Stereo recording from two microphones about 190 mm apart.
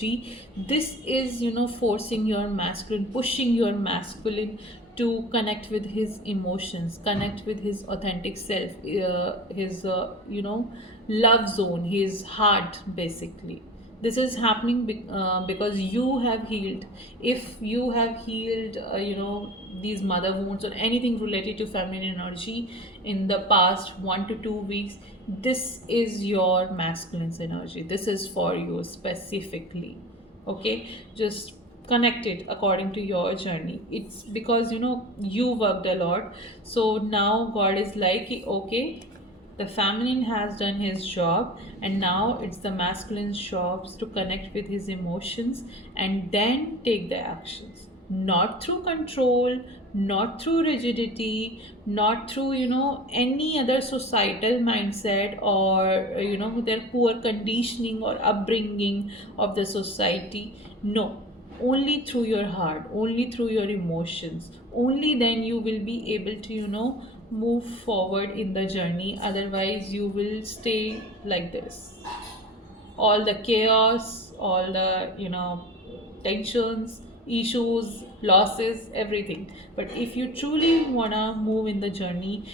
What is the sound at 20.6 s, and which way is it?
A woman's voice, 30° left (ahead or behind).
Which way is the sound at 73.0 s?
30° left (ahead or behind).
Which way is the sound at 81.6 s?
30° left (ahead or behind).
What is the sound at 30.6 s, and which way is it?
A woman's voice, 30° left (ahead or behind).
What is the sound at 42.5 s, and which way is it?
A woman's voice, 30° left (ahead or behind).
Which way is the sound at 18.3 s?
30° left (ahead or behind).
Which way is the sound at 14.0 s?
30° left (ahead or behind).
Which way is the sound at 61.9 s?
30° left (ahead or behind).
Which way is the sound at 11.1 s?
30° left (ahead or behind).